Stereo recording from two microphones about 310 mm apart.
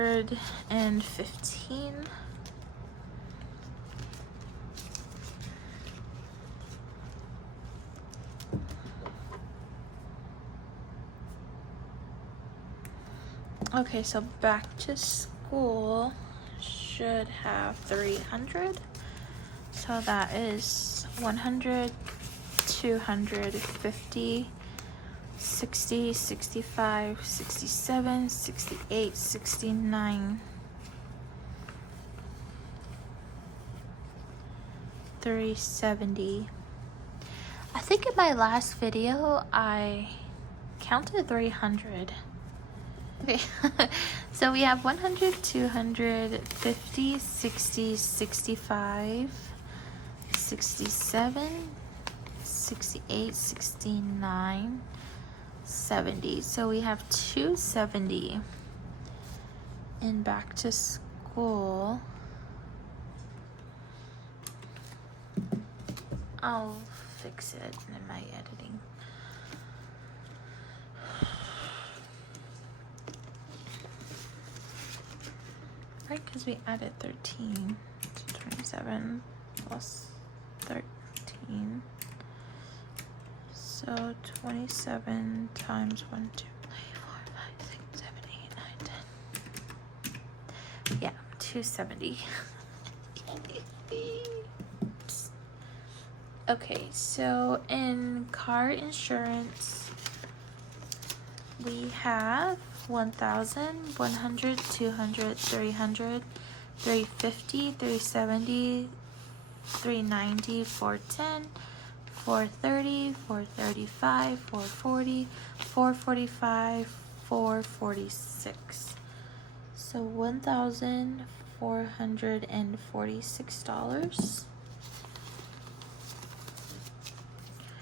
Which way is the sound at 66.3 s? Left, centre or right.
Centre.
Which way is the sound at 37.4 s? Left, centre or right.
Centre.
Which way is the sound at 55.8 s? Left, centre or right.
Centre.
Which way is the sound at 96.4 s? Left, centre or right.
Centre.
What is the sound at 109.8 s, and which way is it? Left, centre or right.
Speech, centre.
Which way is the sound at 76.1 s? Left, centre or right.
Centre.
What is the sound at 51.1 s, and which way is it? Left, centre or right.
A woman's voice, centre.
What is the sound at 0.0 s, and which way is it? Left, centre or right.
A woman's voice, centre.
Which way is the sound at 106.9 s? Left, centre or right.
Centre.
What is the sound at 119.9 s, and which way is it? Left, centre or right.
Speech, centre.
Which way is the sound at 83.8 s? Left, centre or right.
Centre.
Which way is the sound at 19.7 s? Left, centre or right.
Centre.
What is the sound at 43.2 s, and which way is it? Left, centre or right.
A woman's voice, centre.